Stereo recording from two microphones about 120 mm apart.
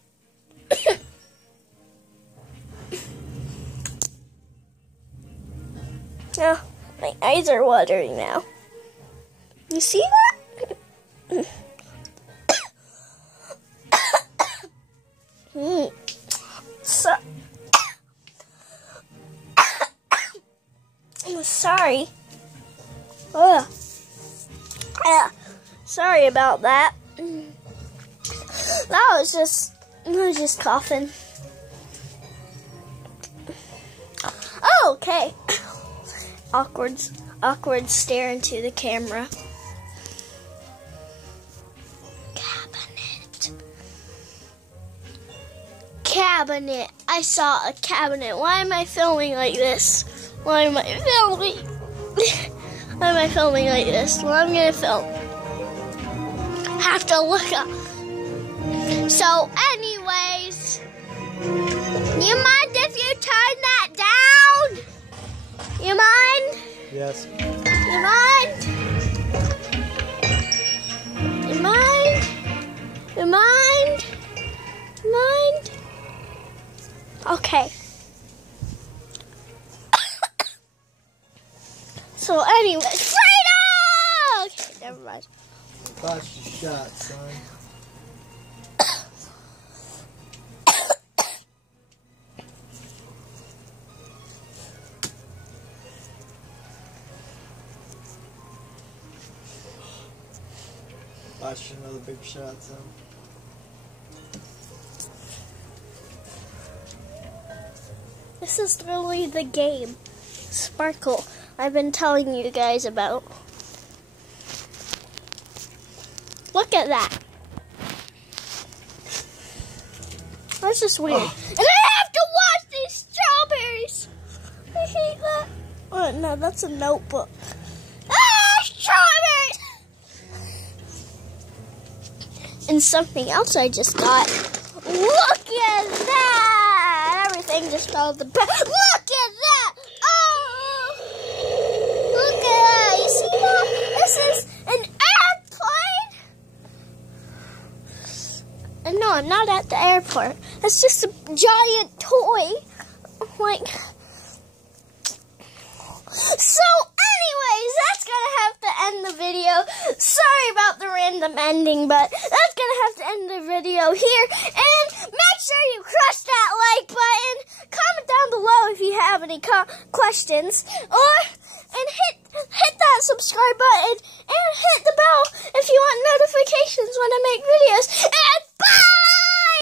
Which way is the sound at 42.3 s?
25° right (ahead or behind).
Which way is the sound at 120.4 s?
25° right (ahead or behind).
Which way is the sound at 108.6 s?
15° left (ahead or behind).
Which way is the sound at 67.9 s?
25° right (ahead or behind).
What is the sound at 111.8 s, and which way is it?
A woman's voice, 10° right (ahead or behind).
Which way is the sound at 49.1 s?
10° left (ahead or behind).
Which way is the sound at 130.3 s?
90° left.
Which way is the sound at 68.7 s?
65° right (ahead or behind).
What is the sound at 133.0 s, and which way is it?
A woman's voice, 20° left (ahead or behind).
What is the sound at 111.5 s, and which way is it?
A woman's voice, 20° right (ahead or behind).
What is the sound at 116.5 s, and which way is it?
Speech, 10° right (ahead or behind).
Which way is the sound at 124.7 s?
20° left (ahead or behind).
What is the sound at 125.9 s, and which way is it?
A woman's voice, 20° left (ahead or behind).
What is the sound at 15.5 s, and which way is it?
Music, 15° right (ahead or behind).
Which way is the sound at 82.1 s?
10° left (ahead or behind).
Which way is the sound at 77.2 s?
5° left (ahead or behind).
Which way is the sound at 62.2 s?
15° left (ahead or behind).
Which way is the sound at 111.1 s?
5° right (ahead or behind).